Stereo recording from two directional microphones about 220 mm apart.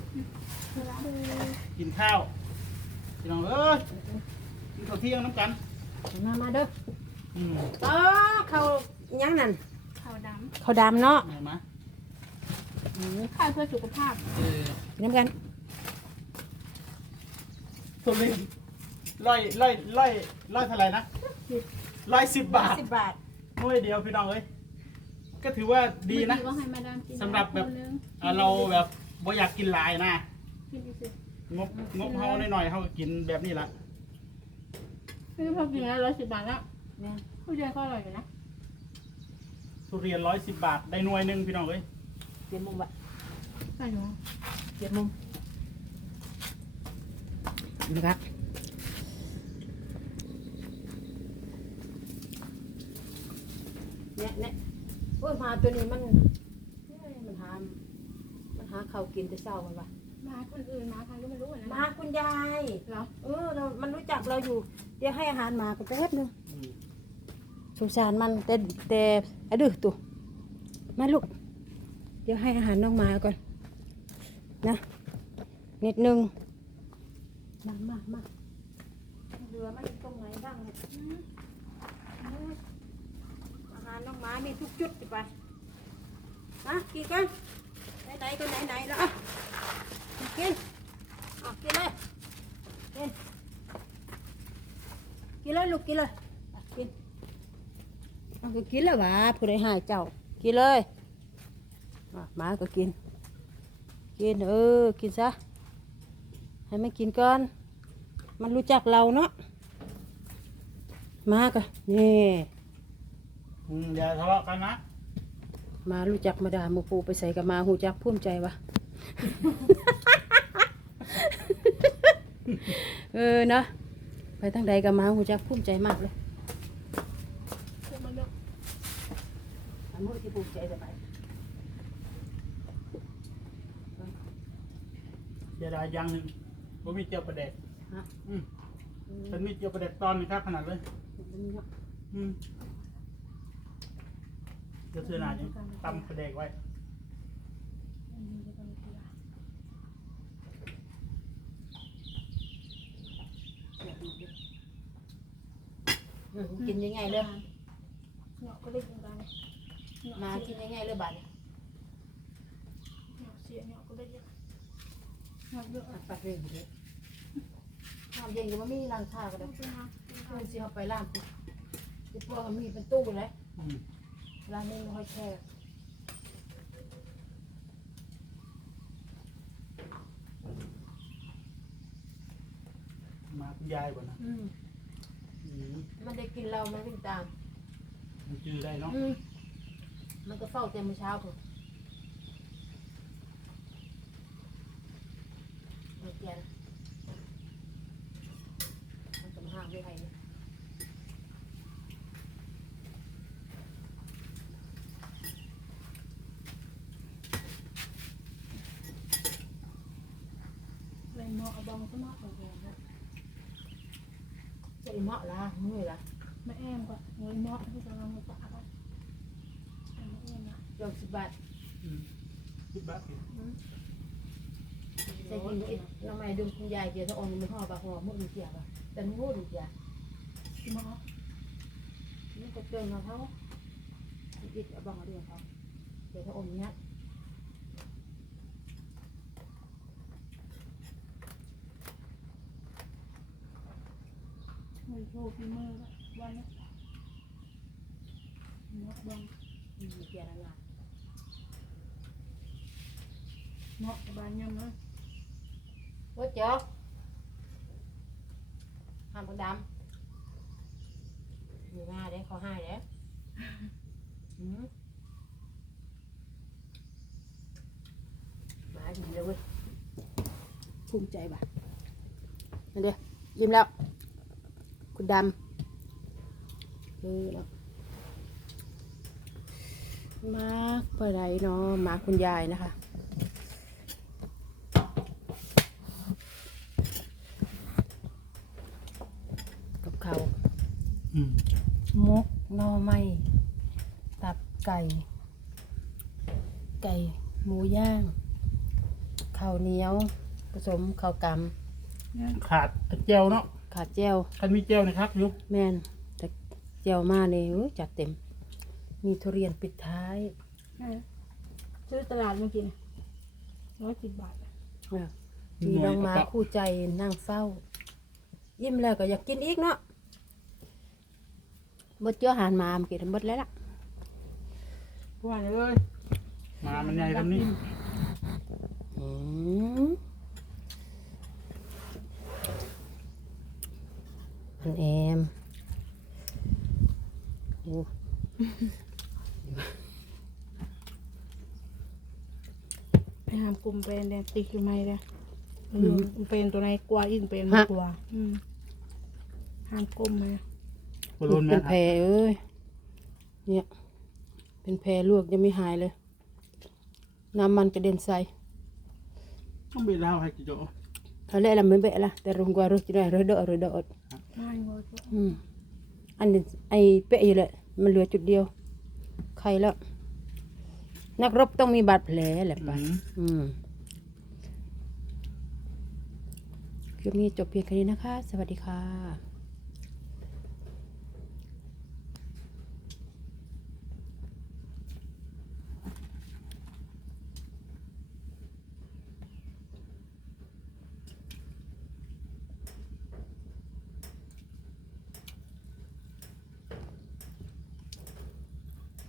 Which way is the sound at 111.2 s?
20° right (ahead or behind).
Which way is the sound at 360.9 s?
Centre (ahead or behind).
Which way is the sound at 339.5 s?
10° right (ahead or behind).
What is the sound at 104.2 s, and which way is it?
Speech, centre (ahead or behind).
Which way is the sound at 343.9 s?
35° left (ahead or behind).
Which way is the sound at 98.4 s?
45° left (ahead or behind).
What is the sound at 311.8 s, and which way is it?
Speech, 20° left (ahead or behind).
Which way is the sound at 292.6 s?
10° left (ahead or behind).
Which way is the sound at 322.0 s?
Centre (ahead or behind).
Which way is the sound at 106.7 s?
5° right (ahead or behind).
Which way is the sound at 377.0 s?
Centre (ahead or behind).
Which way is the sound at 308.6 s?
15° left (ahead or behind).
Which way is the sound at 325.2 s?
35° left (ahead or behind).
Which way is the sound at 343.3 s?
40° left (ahead or behind).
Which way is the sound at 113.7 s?
15° right (ahead or behind).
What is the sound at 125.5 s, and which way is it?
Speech, 50° right (ahead or behind).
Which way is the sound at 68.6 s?
5° left (ahead or behind).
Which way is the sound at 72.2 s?
45° right (ahead or behind).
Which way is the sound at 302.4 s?
10° right (ahead or behind).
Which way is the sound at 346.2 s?
30° left (ahead or behind).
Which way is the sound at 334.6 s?
5° left (ahead or behind).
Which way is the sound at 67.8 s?
30° left (ahead or behind).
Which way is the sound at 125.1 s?
30° right (ahead or behind).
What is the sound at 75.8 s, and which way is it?
Speech, 5° right (ahead or behind).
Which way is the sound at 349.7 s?
35° left (ahead or behind).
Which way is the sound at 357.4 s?
Centre (ahead or behind).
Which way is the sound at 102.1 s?
10° left (ahead or behind).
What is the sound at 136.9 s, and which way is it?
Speech, 15° right (ahead or behind).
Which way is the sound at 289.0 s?
20° left (ahead or behind).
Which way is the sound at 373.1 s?
Centre (ahead or behind).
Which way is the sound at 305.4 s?
5° left (ahead or behind).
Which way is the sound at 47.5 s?
45° right (ahead or behind).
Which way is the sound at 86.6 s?
10° left (ahead or behind).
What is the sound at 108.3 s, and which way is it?
Speech, 25° right (ahead or behind).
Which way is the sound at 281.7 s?
10° left (ahead or behind).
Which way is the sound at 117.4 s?
5° right (ahead or behind).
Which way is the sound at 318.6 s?
10° left (ahead or behind).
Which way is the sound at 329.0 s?
Centre (ahead or behind).